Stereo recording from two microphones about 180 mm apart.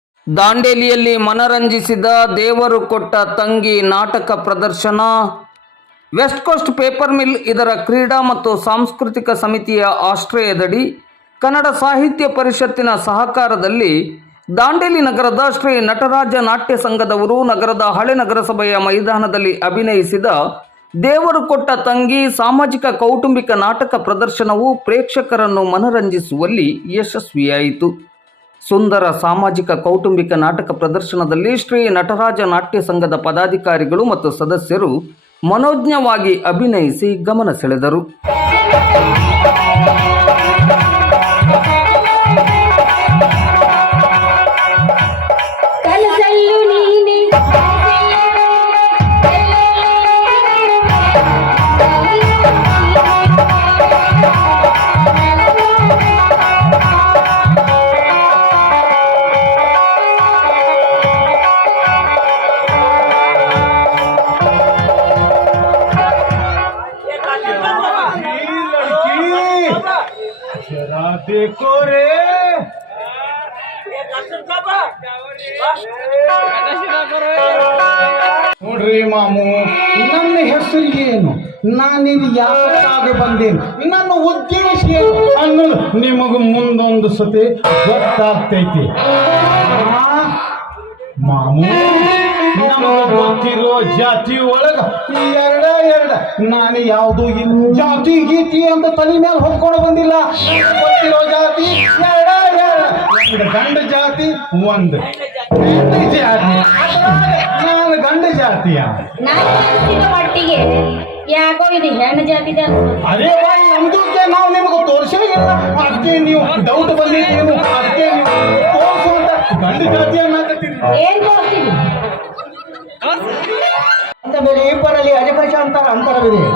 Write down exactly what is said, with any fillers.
ದಾಂಡೇಲಿಯಲ್ಲಿ ಮನರಂಜಿಸಿದ ದೇವರು ಕೊಟ್ಟ ತಂಗಿ ನಾಟಕ ಪ್ರದರ್ಶನ. ವೆಸ್ಟ್ ಕೋಸ್ಟ್ ಪೇಪರ್ ಮಿಲ್ ಇದರ ಕ್ರೀಡಾ ಮತ್ತು ಸಾಂಸ್ಕೃತಿಕ ಸಮಿತಿಯ ಆಶ್ರಯದಡಿ ಕನ್ನಡ ಸಾಹಿತ್ಯ ಪರಿಷತ್ತಿನ ಸಹಕಾರದಲ್ಲಿ ದಾಂಡೇಲಿ ನಗರದ ಶ್ರೀ ನಟರಾಜ ನಾಟ್ಯ ಸಂಘದವರು ನಗರದ ಹಳೆ ನಗರಸಭೆಯ ಮೈದಾನದಲ್ಲಿ ಅಭಿನಯಿಸಿದ ದೇವರು ಕೊಟ್ಟ ತಂಗಿ ಸಾಮಾಜಿಕ ಕೌಟುಂಬಿಕ ನಾಟಕ ಪ್ರದರ್ಶನವು ಪ್ರೇಕ್ಷಕರನ್ನು ಮನರಂಜಿಸುವಲ್ಲಿ ಯಶಸ್ವಿಯಾಯಿತು. ಸುಂದರ ಸಾಮಾಜಿಕ ಕೌಟುಂಬಿಕ ನಾಟಕ ಪ್ರದರ್ಶನದಲ್ಲಿ ಶ್ರೀ ನಟರಾಜ ನಾಟ್ಯ ಸಂಘದ ಪದಾಧಿಕಾರಿಗಳು ಮತ್ತು ಸದಸ್ಯರು ಮನೋಜ್ಞವಾಗಿ ಅಭಿನಯಿಸಿ ಗಮನ ಸೆಳೆದರು. देखो रे ನೋಡ್ರಿ ಮಾಮು, ನನ್ನ ಹೆಸರು ಏನು, ನಾನಿಲ್ಲಿ ಯಾಕೆ ಬಂದೇನು, ನನ್ನ ಉದ್ದೇಶ ಏನು ಅನ್ನೋದು ನಿಮಗ ಮುಂದೊಂದು ಸತಿ ಗೊತ್ತಾಗ್ತೈತಿ. ಮಾಮು, ನಮಗೆ ಗೊತ್ತಿರೋ ಜಾತಿ ಒಳಗ ಎರಡ ಎರಡ ನಾನು ಯಾವುದು ಜಾತಿ ಗೀತಿ ಅಂತ ತಲೆ ಮೇಲೆ ಹೊತ್ಕೊಂಡು ಬಂದಿಲ್ಲ. ಗೊತ್ತಿರೋ ಜಾತಿ ಎರಡ ಎರಡ, ಒಂದು ಗಂಡ ಜಾತಿ ಒಂದು ಹೆಣ್ಣು ಜಾತಿ. ನಾನು ಗಂಡ ಜಾತಿಯ ಮಟ್ಟಿಗೆ ಯಾಕೋ ಇದು ಹೆಣ್ಣು ಜಾತಿ. ಅದೇ ನಮ್ದಕ್ಕೆ ನಾವು ನಿಮಗೆ ತೋರಿಸೇ ಇಲ್ಲ, ಅದಕ್ಕೆ ನೀವು ಡೌಟ್ ಬಂದಿದ್ದೀವಿ, ಅದಕ್ಕೆ ನೀವು ತೋರಿಸುವಂತ ಗಂಡ ಜಾತಿ ಅನ್ನಕತ್ತೀರಿ. ಏನ್ ತೋರಿಸ್ತೀವಿ? ಇಬ್ಬರಲ್ಲಿ ಅಜಗಜ ಅಂತರ ಅಂತರವಿದೆ.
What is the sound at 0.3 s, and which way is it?
A man's voice, 35° left (ahead or behind).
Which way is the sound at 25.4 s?
5° right (ahead or behind).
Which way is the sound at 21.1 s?
10° left (ahead or behind).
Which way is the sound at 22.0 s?
10° left (ahead or behind).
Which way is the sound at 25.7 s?
10° left (ahead or behind).